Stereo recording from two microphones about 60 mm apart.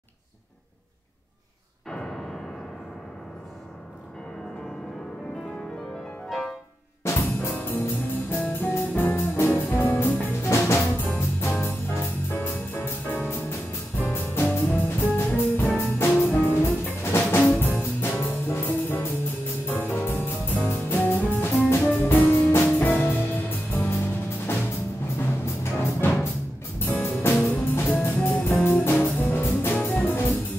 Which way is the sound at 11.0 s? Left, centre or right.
Left.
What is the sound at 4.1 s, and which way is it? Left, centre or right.
Music, centre.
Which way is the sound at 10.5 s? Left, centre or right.
Left.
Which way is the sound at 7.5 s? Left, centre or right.
Left.